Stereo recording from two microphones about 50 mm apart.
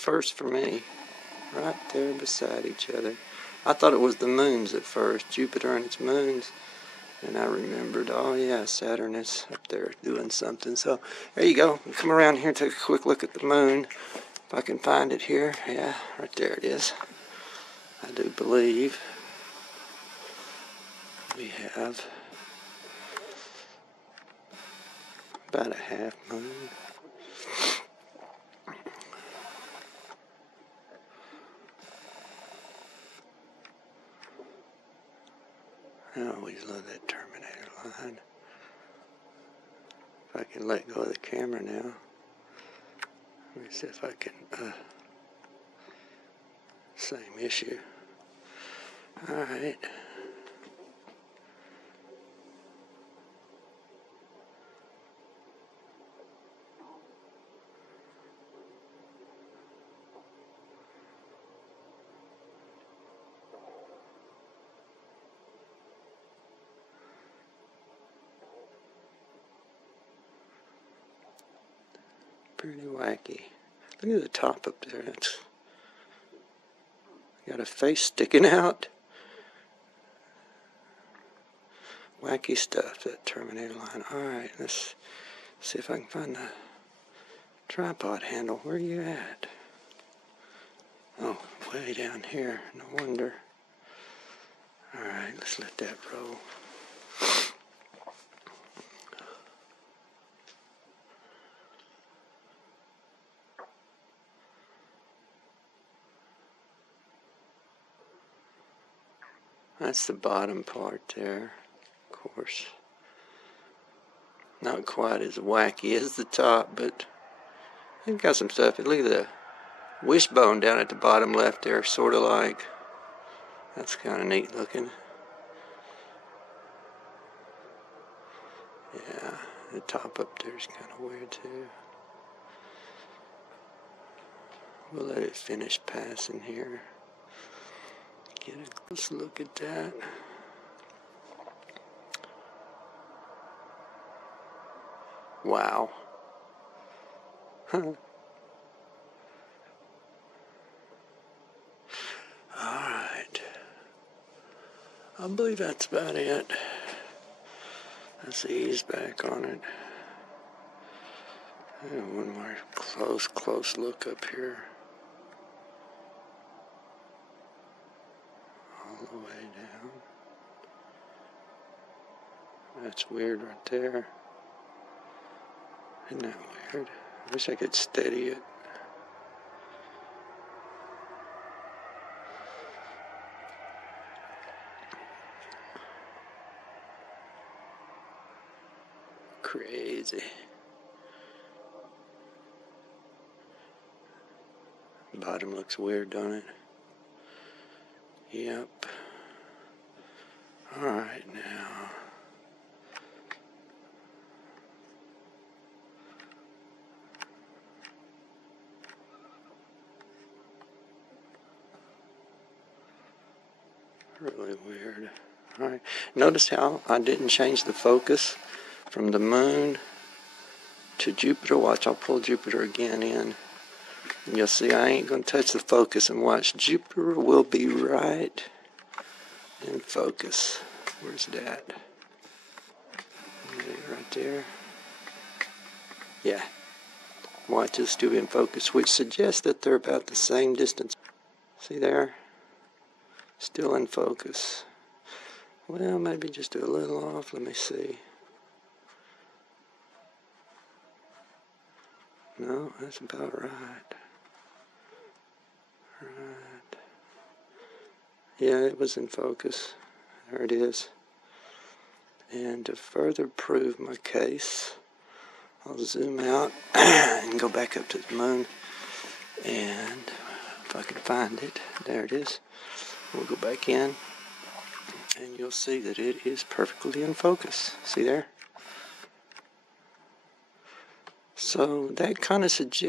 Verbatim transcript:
First for me, right there beside each other. I thought it was the moons at first, Jupiter and its moons. And I remembered, oh yeah, Saturn is up there doing something. So there you go. We'll come around here and take a quick look at the moon. If I can find it here. Yeah, right there it is. I do believe we have about a half moon. I always love that Terminator line. If I can let go of the camera now. Let me see if I can, uh, same issue. Alright. Pretty wacky. Look at the top up there. It's got a face sticking out. Wacky stuff, that Terminator line. Alright, let's see if I can find the tripod handle. Where are you at? Oh, way down here. No wonder. Alright, let's let that roll. That's the bottom part there, of course. Not quite as wacky as the top, but it's got some stuff. Look at the wishbone down at the bottom left there, sort of like. That's kind of neat looking. Yeah, the top up there is kind of weird too. We'll let it finish passing here. Get a close look at that. Wow. Huh. Alright. I believe that's about it. Let's ease back on it. And one more close, close look up here. The way down. That's weird right there. Isn't that weird? I wish I could steady it. Crazy. Bottom looks weird, don't it? Yep. Alright now. Really weird. Alright. Notice how I didn't change the focus from the moon to Jupiter. Watch, I'll pull Jupiter again in. And you'll see I ain't going to touch the focus, and watch, Jupiter will be right in focus. Where's that? Right there. Yeah. Watch this do in focus, which suggests that they're about the same distance. See there? Still in focus. Well, maybe just a little off. Let me see. No, that's about right. Right. Yeah, it was in focus. There it is. And to further prove my case, I'll zoom out and go back up to the moon. And if I can find it, there it is. We'll go back in, and you'll see that it is perfectly in focus. See there? So that kind of suggests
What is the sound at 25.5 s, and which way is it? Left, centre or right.
Speech, centre.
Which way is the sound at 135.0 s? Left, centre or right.
Centre.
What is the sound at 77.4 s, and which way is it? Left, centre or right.
Speech, centre.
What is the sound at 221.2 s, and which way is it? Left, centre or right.
Speech, centre.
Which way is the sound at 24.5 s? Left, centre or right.
Right.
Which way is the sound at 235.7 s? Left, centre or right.
Centre.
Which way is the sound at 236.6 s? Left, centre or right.
Right.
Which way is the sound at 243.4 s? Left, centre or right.
Centre.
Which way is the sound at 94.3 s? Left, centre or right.
Centre.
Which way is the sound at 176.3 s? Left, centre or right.
Centre.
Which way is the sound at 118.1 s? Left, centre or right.
Centre.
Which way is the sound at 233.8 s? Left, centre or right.
Right.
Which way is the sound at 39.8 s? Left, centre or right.
Centre.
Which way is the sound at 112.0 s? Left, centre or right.
Centre.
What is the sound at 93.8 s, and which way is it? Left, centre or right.
Vehicle, centre.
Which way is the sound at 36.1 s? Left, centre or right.
Centre.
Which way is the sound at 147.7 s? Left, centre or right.
Centre.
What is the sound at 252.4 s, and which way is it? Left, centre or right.
Speech, centre.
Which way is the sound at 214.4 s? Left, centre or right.
Centre.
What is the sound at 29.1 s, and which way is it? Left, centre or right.
Printer, centre.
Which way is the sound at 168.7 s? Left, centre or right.
Centre.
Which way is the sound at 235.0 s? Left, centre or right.
Centre.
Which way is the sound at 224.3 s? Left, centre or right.
Centre.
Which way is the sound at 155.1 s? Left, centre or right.
Centre.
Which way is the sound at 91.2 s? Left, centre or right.
Centre.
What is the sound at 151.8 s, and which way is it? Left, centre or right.
Whispering, centre.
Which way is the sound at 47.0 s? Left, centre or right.
Centre.